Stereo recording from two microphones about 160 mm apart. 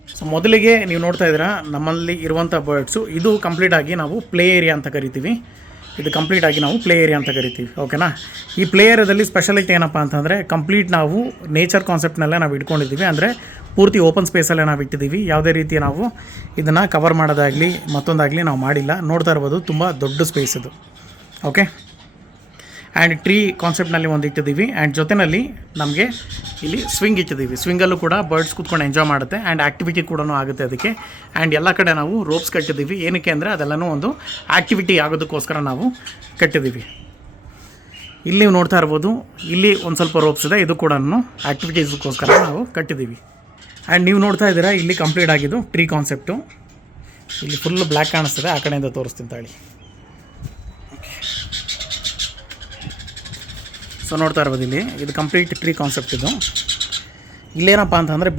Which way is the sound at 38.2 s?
15° right (ahead or behind).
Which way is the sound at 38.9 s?
15° right (ahead or behind).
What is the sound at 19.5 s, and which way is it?
A man's voice, 20° right (ahead or behind).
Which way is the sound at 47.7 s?
Centre (ahead or behind).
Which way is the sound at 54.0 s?
10° right (ahead or behind).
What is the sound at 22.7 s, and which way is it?
A man's voice, 5° right (ahead or behind).